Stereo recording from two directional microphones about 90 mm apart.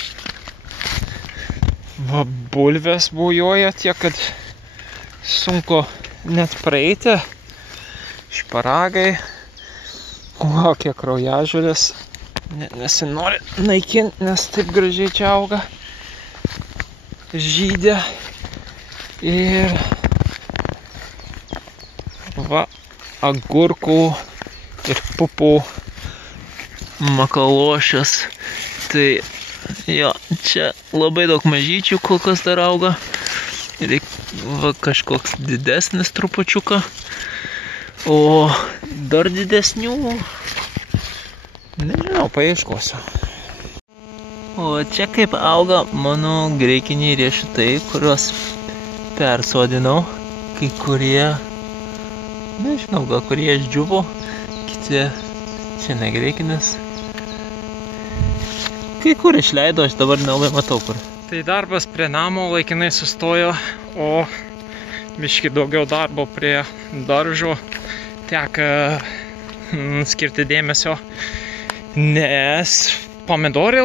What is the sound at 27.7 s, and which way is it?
Speech, 15° right (ahead or behind).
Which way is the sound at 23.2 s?
50° right (ahead or behind).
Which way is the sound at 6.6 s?
30° right (ahead or behind).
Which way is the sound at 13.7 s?
55° right (ahead or behind).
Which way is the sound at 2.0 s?
30° right (ahead or behind).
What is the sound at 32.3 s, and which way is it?
Speech, 5° left (ahead or behind).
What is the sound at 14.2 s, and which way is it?
Speech, 40° right (ahead or behind).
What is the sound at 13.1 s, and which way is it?
Speech, 40° right (ahead or behind).